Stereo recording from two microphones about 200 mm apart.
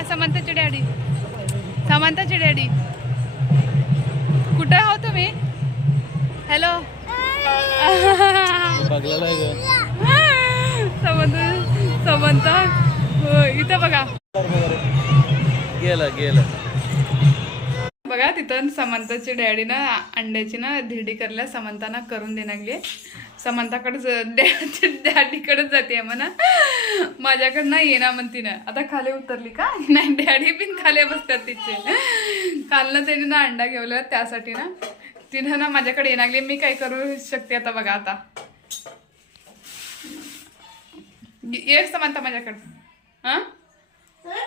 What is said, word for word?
समंताचे daddy समंताचे daddy कुठे आहो तुम्ही? हॅलो समंत समंता इथं बघा गेलं गेलं बघा तिथं समंताची डॅडी ना अंड्याची ना धिरडी करल्या समंताना करून देण्यागली समंताकडे डॅडीकडे जाते म्हणा माझ्याकडे नाही येणार म्हणती ना आता खाली उतरली का नाही डॅडी पण खाली बसतात तिचे काल ना त्यांनी ना अंडा घेवलं त्यासाठी ना तिनं ना माझ्याकडे येणागली मी काय करू शकते आता बघा आता ये समंता माझ्याकडे हां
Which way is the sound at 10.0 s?
15° right (ahead or behind).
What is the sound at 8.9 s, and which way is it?
A child's voice, 25° left (ahead or behind).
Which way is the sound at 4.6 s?
15° right (ahead or behind).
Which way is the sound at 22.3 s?
15° right (ahead or behind).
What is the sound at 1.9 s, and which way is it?
A woman's voice, 15° right (ahead or behind).